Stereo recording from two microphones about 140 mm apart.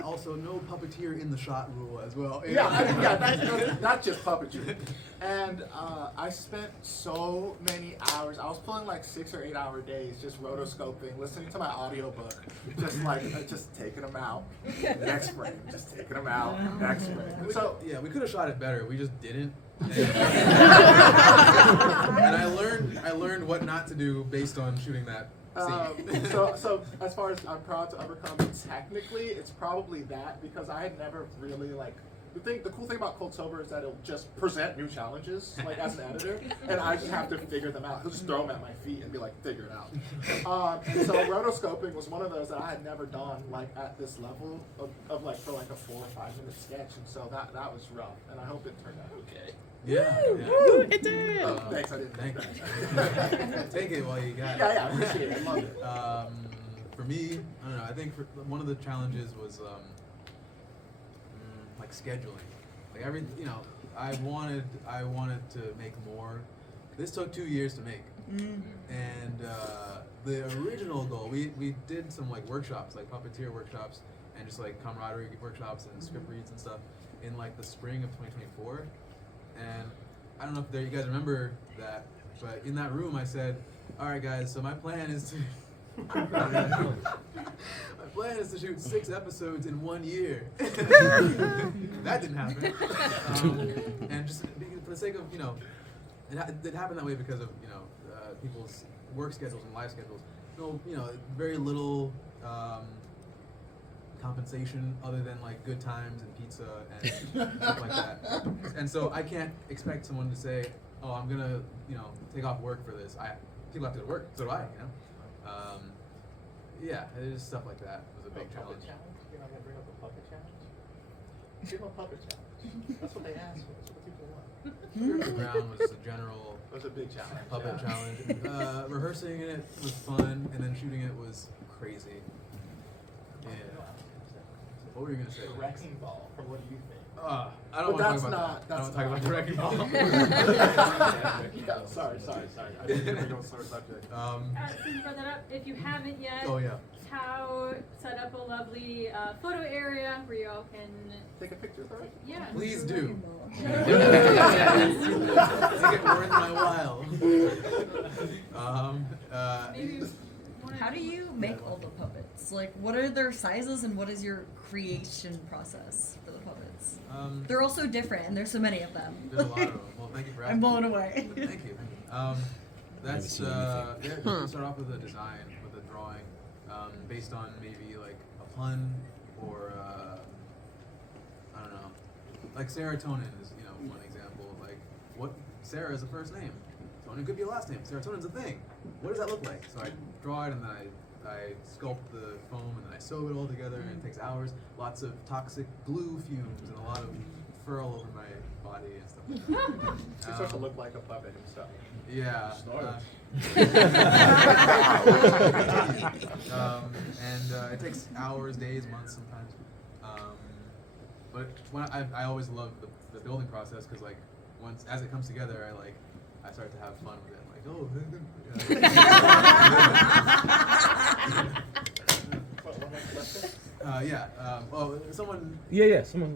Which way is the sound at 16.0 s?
10° right (ahead or behind).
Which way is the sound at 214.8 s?
5° left (ahead or behind).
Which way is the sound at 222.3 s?
90° left.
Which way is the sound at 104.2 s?
Centre (ahead or behind).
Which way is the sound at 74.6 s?
Centre (ahead or behind).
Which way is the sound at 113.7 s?
Centre (ahead or behind).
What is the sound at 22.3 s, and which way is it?
A man's voice, centre (ahead or behind).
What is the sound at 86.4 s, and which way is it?
Speech, centre (ahead or behind).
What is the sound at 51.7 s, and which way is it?
A man's voice, 15° right (ahead or behind).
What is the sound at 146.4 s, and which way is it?
A man's voice, centre (ahead or behind).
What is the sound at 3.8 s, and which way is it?
Speech, 15° right (ahead or behind).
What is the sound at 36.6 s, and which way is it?
Speech, 15° right (ahead or behind).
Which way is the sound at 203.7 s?
90° left.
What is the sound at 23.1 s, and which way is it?
Speech, centre (ahead or behind).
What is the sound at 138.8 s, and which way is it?
A man's voice, centre (ahead or behind).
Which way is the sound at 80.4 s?
Centre (ahead or behind).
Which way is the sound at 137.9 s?
15° right (ahead or behind).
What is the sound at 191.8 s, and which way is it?
Speech, centre (ahead or behind).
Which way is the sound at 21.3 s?
55° left (ahead or behind).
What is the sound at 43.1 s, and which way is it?
Speech, 10° right (ahead or behind).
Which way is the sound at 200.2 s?
15° right (ahead or behind).